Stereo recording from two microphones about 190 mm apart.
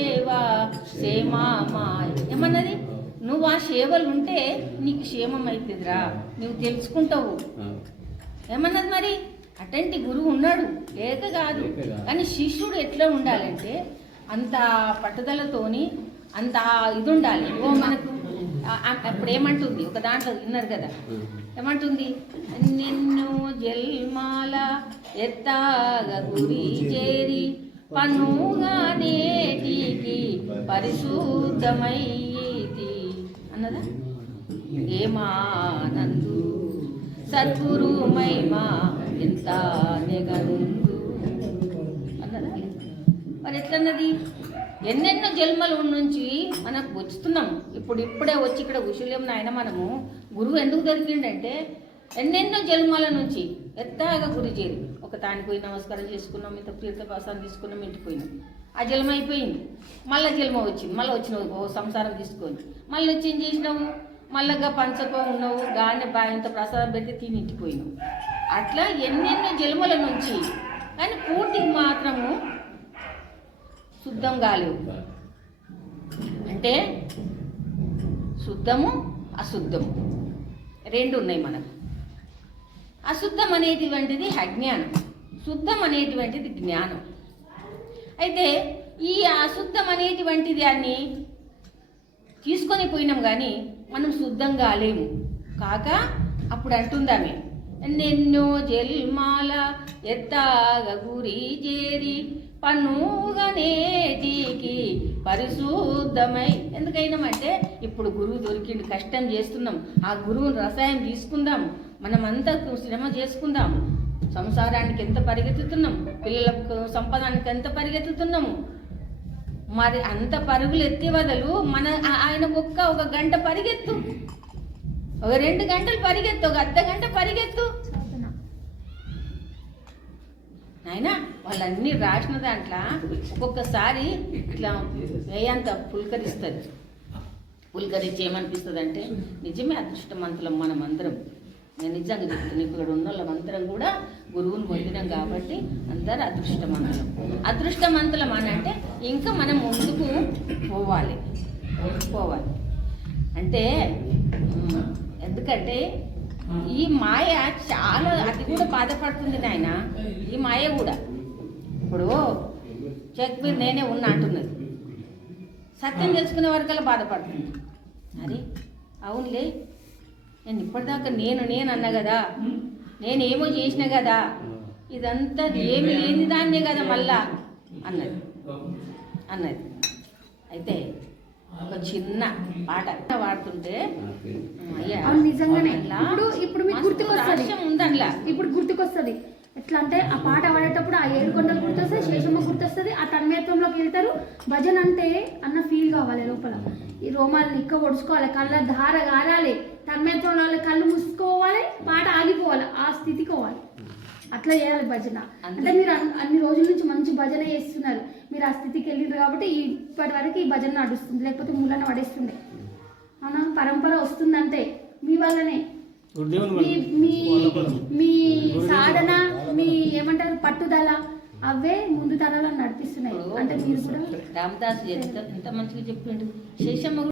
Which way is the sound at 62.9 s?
25° left (ahead or behind).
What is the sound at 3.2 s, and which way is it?
A woman's voice, 25° left (ahead or behind).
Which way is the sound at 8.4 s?
25° left (ahead or behind).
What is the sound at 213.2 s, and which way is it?
A woman's voice, 55° left (ahead or behind).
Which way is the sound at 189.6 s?
60° left (ahead or behind).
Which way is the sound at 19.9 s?
25° left (ahead or behind).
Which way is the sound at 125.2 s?
25° left (ahead or behind).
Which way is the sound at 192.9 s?
50° left (ahead or behind).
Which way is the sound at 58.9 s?
25° left (ahead or behind).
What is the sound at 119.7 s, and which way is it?
A woman's voice, 25° left (ahead or behind).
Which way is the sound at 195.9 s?
50° left (ahead or behind).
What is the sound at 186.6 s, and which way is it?
A woman's voice, 60° left (ahead or behind).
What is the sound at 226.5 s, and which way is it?
A woman's voice, 25° left (ahead or behind).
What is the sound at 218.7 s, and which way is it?
A woman's voice, 65° left (ahead or behind).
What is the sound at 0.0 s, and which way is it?
Music, 25° left (ahead or behind).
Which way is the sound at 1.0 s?
25° left (ahead or behind).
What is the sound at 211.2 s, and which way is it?
A woman's voice, 55° left (ahead or behind).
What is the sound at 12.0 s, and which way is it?
A woman's voice, 25° left (ahead or behind).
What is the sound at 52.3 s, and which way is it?
A woman's voice, 25° left (ahead or behind).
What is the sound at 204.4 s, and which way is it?
A woman's voice, 60° left (ahead or behind).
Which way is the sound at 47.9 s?
25° left (ahead or behind).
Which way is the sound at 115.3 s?
25° left (ahead or behind).